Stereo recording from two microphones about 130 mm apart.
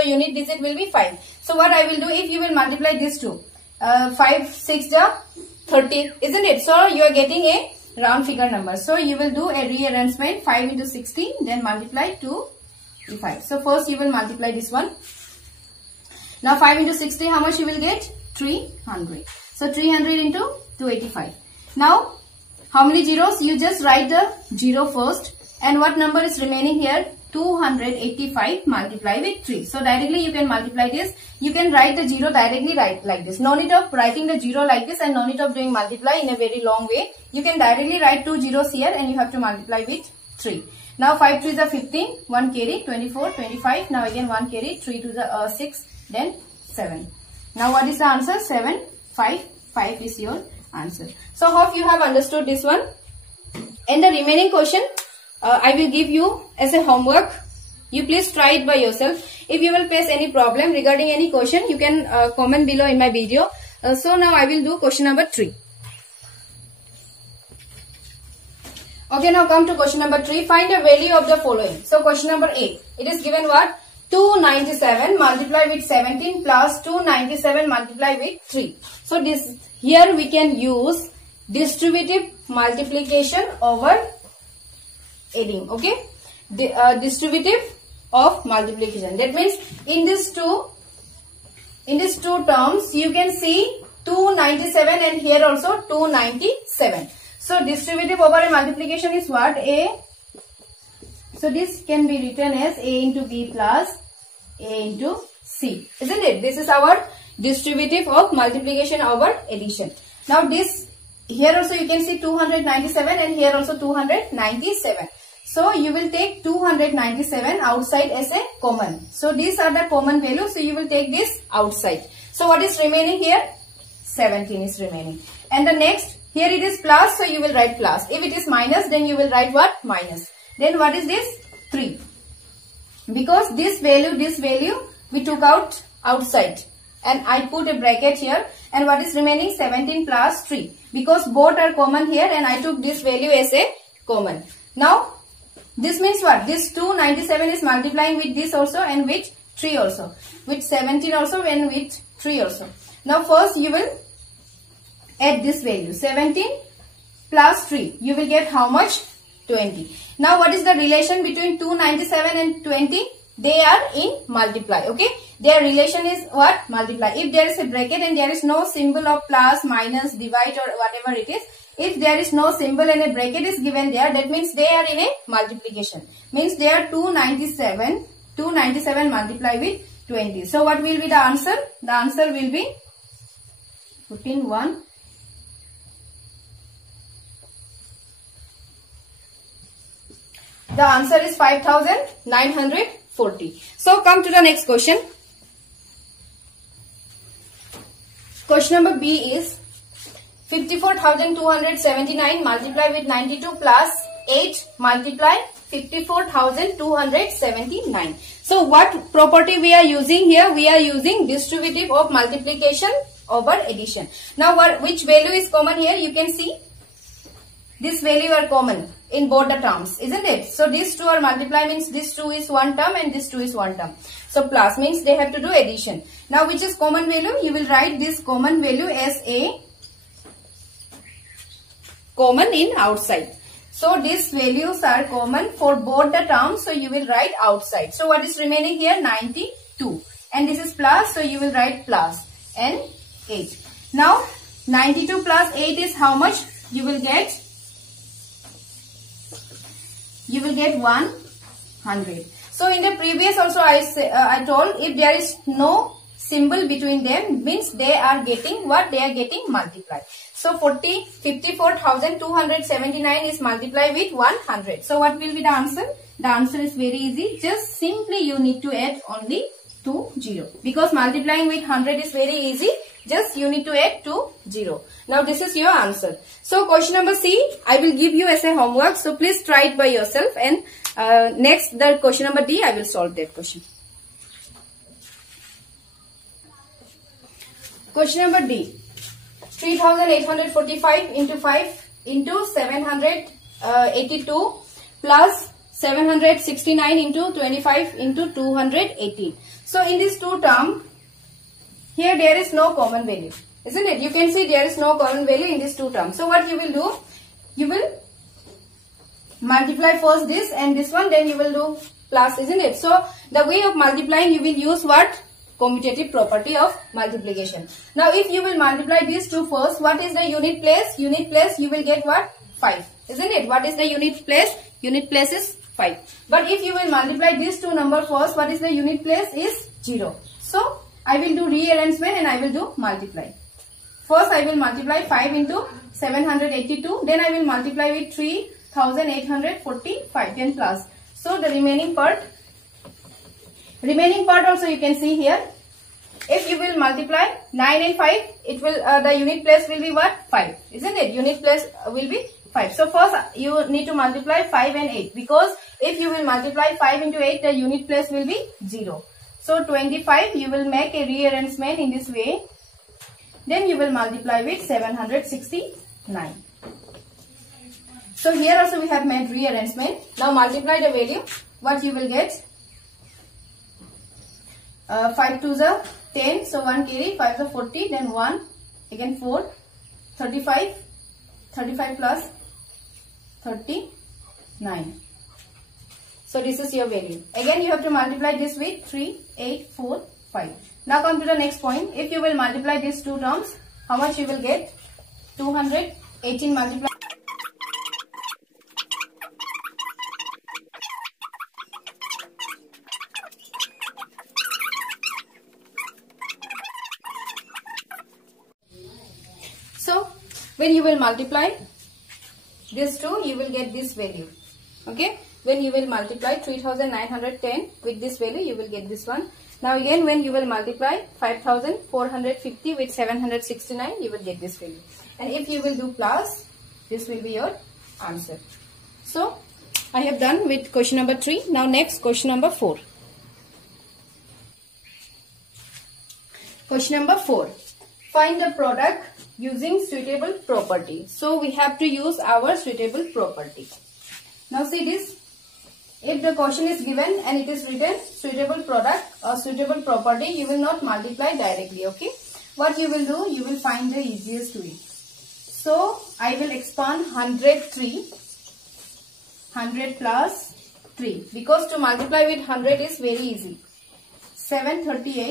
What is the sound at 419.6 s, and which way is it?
A woman's voice, 25° left (ahead or behind).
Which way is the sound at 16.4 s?
25° left (ahead or behind).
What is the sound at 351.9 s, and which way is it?
A woman's voice, 15° left (ahead or behind).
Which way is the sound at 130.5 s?
20° left (ahead or behind).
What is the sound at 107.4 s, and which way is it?
A woman's voice, 45° left (ahead or behind).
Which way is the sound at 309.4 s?
30° left (ahead or behind).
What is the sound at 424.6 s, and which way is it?
A woman's voice, 15° left (ahead or behind).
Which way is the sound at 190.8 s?
20° left (ahead or behind).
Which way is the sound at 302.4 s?
20° left (ahead or behind).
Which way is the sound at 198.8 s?
30° left (ahead or behind).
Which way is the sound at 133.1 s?
25° left (ahead or behind).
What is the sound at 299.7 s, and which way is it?
A woman's voice, 25° left (ahead or behind).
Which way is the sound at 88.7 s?
30° left (ahead or behind).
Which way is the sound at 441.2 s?
40° left (ahead or behind).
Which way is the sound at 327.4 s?
25° left (ahead or behind).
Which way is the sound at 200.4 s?
30° left (ahead or behind).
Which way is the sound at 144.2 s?
30° left (ahead or behind).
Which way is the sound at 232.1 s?
55° left (ahead or behind).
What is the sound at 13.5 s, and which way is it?
A woman's voice, 25° left (ahead or behind).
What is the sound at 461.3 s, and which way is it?
A woman's voice, 25° left (ahead or behind).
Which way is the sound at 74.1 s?
50° left (ahead or behind).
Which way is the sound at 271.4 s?
20° left (ahead or behind).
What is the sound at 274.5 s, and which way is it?
A woman's voice, 20° left (ahead or behind).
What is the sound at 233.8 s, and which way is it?
A woman's voice, 40° left (ahead or behind).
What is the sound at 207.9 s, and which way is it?
A woman's voice, 50° left (ahead or behind).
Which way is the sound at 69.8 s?
25° left (ahead or behind).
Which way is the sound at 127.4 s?
35° left (ahead or behind).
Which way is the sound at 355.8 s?
20° left (ahead or behind).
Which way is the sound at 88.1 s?
50° left (ahead or behind).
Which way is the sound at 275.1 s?
40° left (ahead or behind).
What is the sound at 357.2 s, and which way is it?
A woman's voice, centre (ahead or behind).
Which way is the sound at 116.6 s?
30° left (ahead or behind).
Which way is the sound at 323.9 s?
75° left (ahead or behind).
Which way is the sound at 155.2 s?
15° left (ahead or behind).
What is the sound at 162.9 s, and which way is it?
A woman's voice, 25° left (ahead or behind).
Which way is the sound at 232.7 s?
60° left (ahead or behind).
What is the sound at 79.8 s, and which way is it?
A woman's voice, 50° left (ahead or behind).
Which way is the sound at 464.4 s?
25° left (ahead or behind).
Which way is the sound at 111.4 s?
25° left (ahead or behind).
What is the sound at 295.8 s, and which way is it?
A woman's voice, 40° left (ahead or behind).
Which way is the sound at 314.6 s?
55° left (ahead or behind).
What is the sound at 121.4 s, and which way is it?
A woman's voice, 40° left (ahead or behind).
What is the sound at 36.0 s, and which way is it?
A woman's voice, 25° left (ahead or behind).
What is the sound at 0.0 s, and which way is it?
A woman's voice, 35° left (ahead or behind).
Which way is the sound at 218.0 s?
15° left (ahead or behind).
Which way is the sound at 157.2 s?
15° left (ahead or behind).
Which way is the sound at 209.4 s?
60° left (ahead or behind).